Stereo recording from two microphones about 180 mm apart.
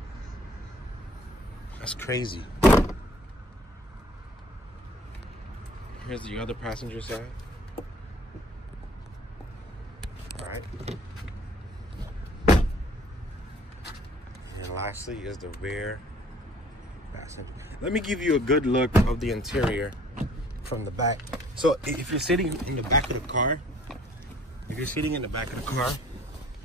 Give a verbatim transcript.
That's crazy. Here's the other passenger side. Alright. And lastly is the rear passenger. Let me give you a good look of the interior from the back. So if you're sitting in the back of the car, if you're sitting in the back of the car,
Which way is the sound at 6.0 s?
5° left (ahead or behind).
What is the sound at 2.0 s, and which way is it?
Speech, 20° left (ahead or behind).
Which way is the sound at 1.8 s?
5° left (ahead or behind).